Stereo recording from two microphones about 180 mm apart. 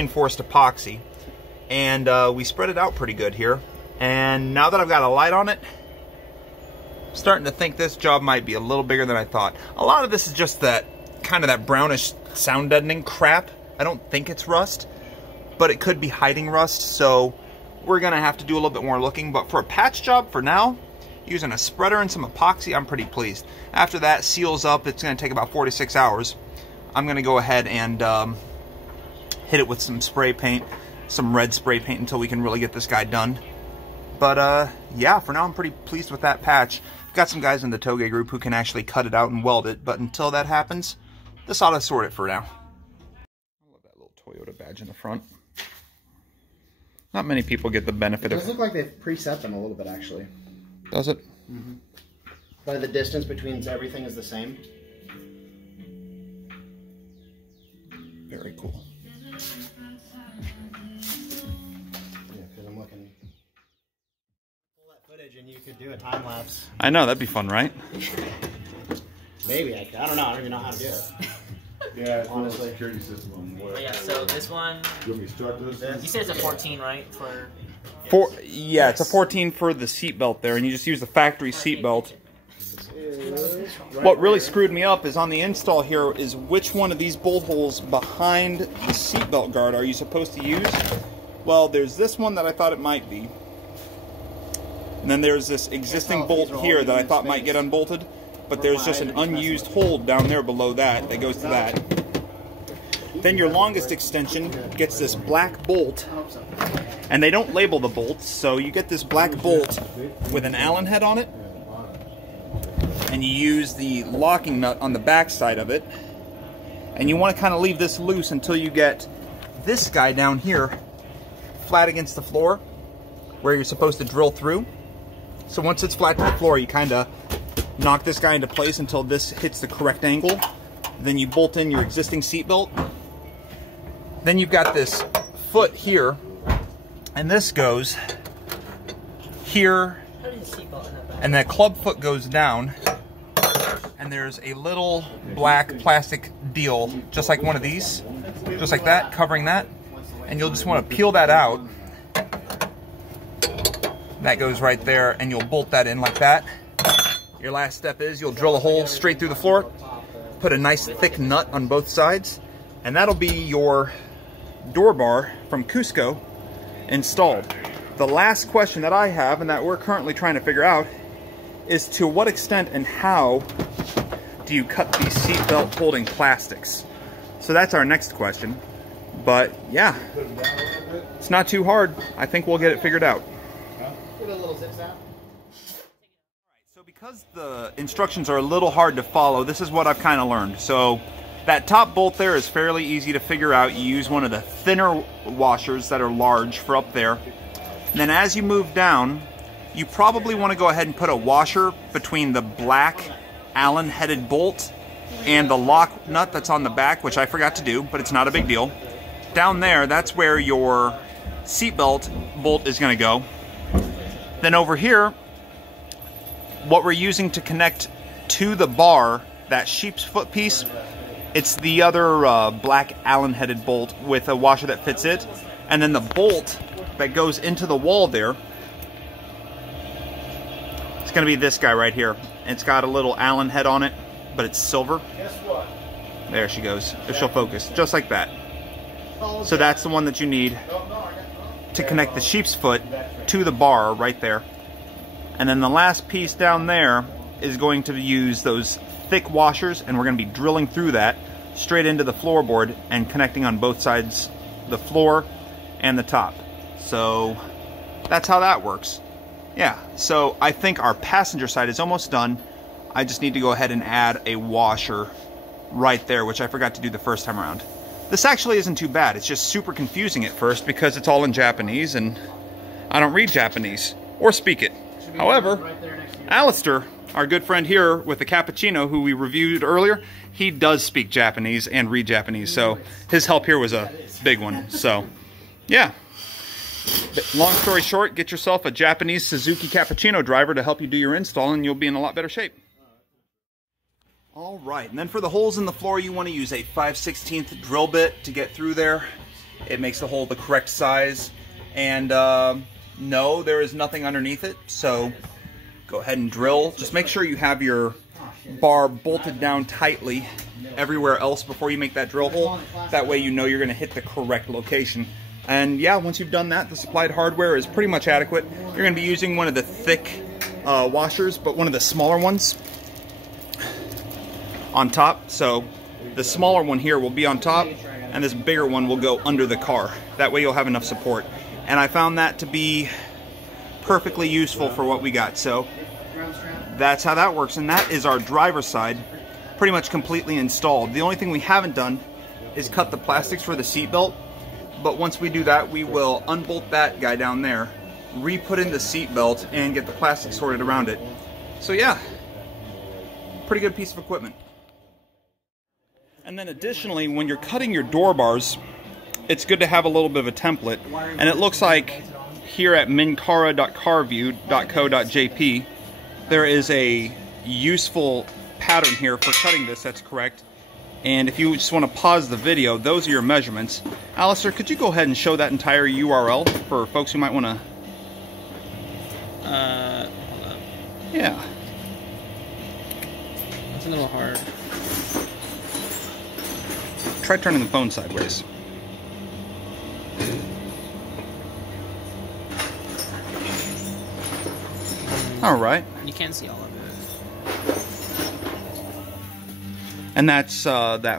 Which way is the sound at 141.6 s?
5° right (ahead or behind).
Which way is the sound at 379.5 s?
90° left.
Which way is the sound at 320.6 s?
15° right (ahead or behind).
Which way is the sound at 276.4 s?
10° right (ahead or behind).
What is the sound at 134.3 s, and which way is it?
Speech, 20° left (ahead or behind).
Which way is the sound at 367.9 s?
Centre (ahead or behind).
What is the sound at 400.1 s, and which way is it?
Speech, centre (ahead or behind).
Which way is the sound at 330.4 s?
Centre (ahead or behind).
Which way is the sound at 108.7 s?
25° right (ahead or behind).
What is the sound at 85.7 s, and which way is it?
Speech, 30° right (ahead or behind).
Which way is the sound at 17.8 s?
10° left (ahead or behind).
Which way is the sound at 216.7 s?
Centre (ahead or behind).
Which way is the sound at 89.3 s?
35° right (ahead or behind).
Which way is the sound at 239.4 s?
5° right (ahead or behind).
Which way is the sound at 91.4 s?
30° right (ahead or behind).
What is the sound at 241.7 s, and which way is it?
A man's voice, 10° right (ahead or behind).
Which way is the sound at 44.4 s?
10° right (ahead or behind).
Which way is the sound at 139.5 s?
Centre (ahead or behind).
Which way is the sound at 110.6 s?
40° right (ahead or behind).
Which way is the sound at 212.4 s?
5° right (ahead or behind).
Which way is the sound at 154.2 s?
15° left (ahead or behind).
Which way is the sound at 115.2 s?
30° right (ahead or behind).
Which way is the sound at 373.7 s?
Centre (ahead or behind).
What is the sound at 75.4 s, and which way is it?
A man's voice, 65° right (ahead or behind).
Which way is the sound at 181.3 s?
10° left (ahead or behind).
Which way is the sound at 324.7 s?
10° right (ahead or behind).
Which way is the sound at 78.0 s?
5° left (ahead or behind).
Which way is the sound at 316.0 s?
25° right (ahead or behind).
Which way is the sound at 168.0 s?
10° left (ahead or behind).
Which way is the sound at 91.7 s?
40° right (ahead or behind).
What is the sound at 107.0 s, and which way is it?
A man's voice, 10° right (ahead or behind).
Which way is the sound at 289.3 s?
20° left (ahead or behind).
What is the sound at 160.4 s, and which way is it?
Speech, 15° left (ahead or behind).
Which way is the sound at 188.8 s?
5° right (ahead or behind).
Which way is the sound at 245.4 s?
10° right (ahead or behind).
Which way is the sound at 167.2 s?
25° left (ahead or behind).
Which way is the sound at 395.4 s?
10° right (ahead or behind).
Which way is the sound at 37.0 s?
Centre (ahead or behind).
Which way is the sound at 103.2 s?
40° right (ahead or behind).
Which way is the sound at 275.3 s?
25° left (ahead or behind).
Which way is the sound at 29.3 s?
10° right (ahead or behind).